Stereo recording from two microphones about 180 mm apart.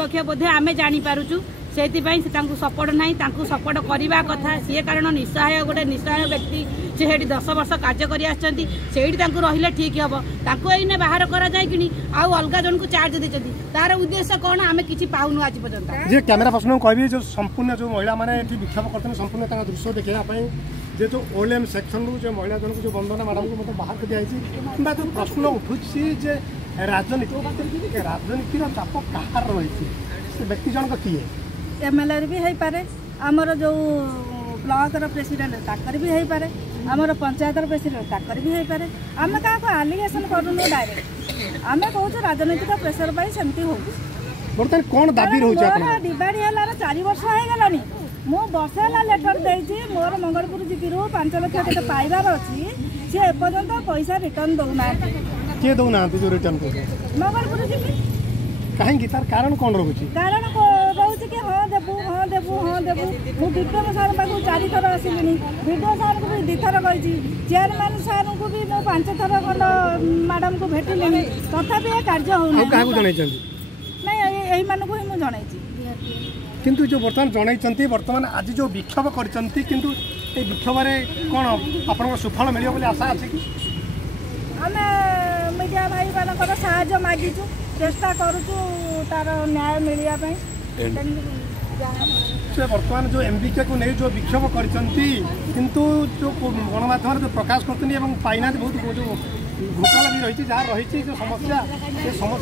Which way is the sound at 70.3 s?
10° right (ahead or behind).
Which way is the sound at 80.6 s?
5° right (ahead or behind).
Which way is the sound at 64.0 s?
10° right (ahead or behind).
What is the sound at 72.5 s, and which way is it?
Speech, 60° left (ahead or behind).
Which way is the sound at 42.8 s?
15° right (ahead or behind).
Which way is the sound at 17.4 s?
5° right (ahead or behind).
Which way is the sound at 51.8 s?
15° right (ahead or behind).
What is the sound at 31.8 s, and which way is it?
Speech, 5° right (ahead or behind).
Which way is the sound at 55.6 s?
45° left (ahead or behind).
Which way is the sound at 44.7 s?
55° left (ahead or behind).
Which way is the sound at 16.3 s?
30° left (ahead or behind).